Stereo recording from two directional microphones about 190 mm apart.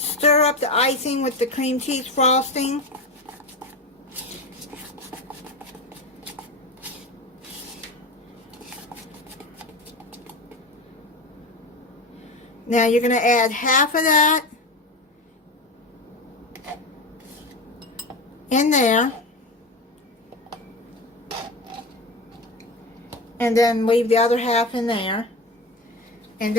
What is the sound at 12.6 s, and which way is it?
A woman's voice, 40° left (ahead or behind).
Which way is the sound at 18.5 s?
40° left (ahead or behind).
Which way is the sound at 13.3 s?
45° left (ahead or behind).